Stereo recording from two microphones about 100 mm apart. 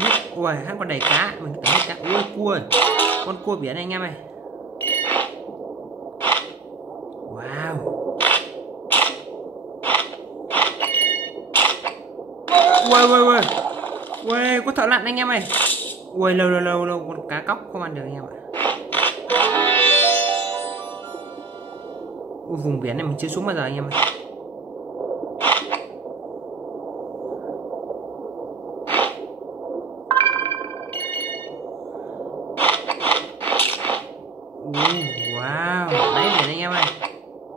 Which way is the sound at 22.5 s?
15° right (ahead or behind).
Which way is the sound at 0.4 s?
20° right (ahead or behind).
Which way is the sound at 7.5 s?
15° right (ahead or behind).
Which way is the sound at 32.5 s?
20° left (ahead or behind).